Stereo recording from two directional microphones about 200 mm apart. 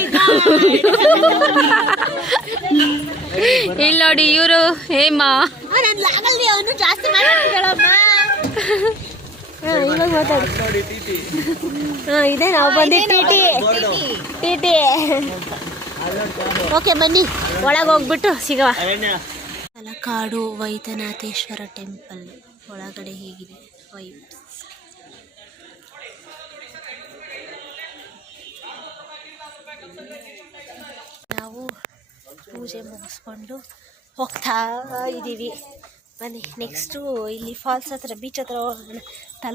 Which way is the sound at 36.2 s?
10° left (ahead or behind).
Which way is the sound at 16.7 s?
20° right (ahead or behind).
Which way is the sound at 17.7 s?
5° left (ahead or behind).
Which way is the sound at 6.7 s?
Centre (ahead or behind).